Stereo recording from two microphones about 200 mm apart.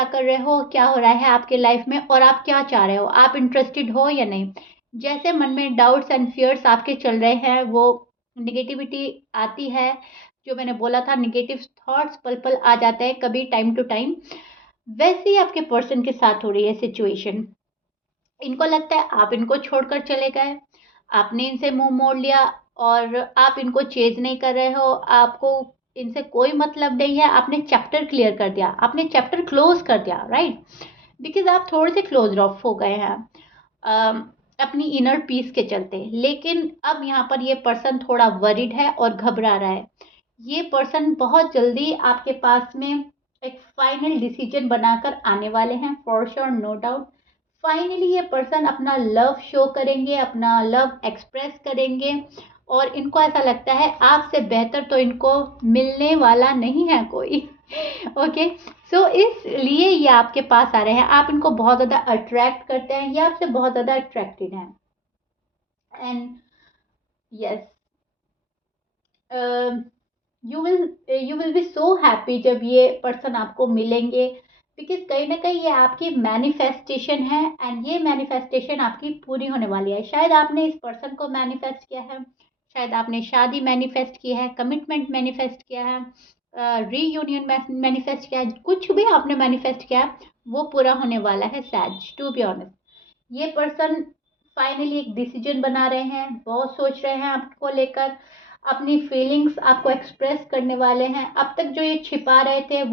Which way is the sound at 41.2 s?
40° left (ahead or behind).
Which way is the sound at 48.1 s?
40° left (ahead or behind).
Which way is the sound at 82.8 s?
40° left (ahead or behind).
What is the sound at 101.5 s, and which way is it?
A woman's voice, 40° left (ahead or behind).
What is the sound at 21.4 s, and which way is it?
A woman's voice, 40° left (ahead or behind).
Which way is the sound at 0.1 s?
40° left (ahead or behind).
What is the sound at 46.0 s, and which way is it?
A woman's voice, 35° left (ahead or behind).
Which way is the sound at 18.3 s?
40° left (ahead or behind).